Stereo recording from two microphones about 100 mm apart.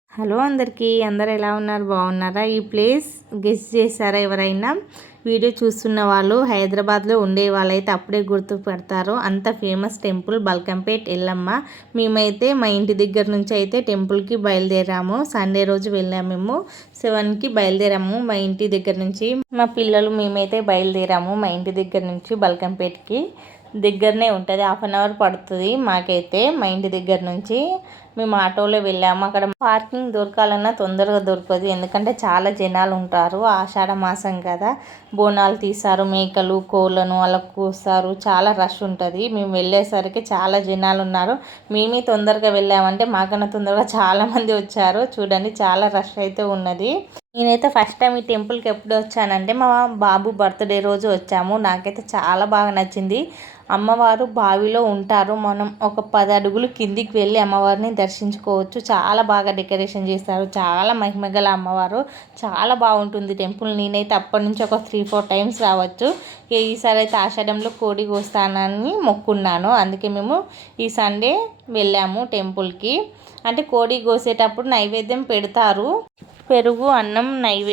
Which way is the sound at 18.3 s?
40° right (ahead or behind).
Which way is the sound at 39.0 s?
35° right (ahead or behind).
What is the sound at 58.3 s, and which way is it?
A woman's voice, 35° right (ahead or behind).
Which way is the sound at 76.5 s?
20° right (ahead or behind).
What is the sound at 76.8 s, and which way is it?
A woman's voice, centre (ahead or behind).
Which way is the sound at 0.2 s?
20° right (ahead or behind).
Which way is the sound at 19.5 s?
15° right (ahead or behind).